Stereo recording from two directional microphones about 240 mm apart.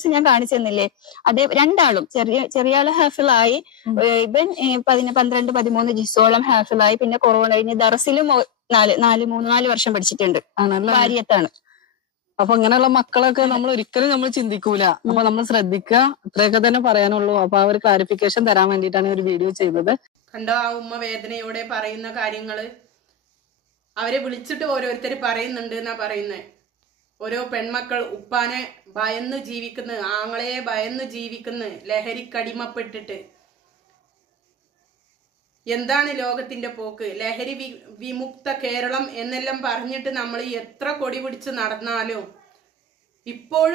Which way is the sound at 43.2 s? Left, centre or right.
Centre.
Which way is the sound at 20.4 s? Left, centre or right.
Centre.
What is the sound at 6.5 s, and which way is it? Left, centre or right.
A woman's voice, centre.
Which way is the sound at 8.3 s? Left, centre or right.
Right.